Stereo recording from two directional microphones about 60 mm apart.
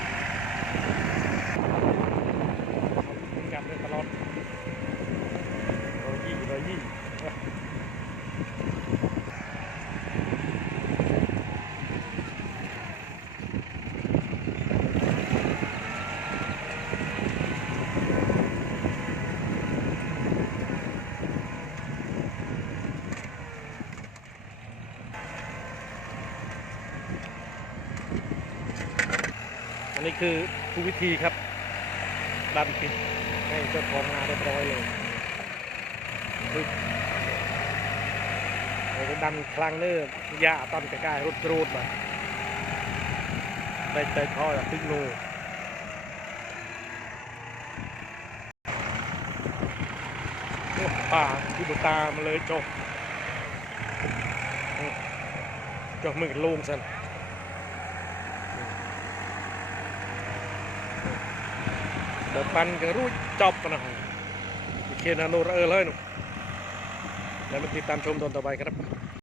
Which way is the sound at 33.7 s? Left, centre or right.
Left.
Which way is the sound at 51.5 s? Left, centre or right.
Centre.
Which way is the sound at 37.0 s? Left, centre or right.
Left.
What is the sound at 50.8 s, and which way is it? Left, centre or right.
Speech, centre.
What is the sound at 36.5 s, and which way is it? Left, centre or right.
Vehicle, left.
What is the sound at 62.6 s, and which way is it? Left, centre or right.
Speech, centre.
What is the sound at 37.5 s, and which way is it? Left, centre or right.
Vehicle, left.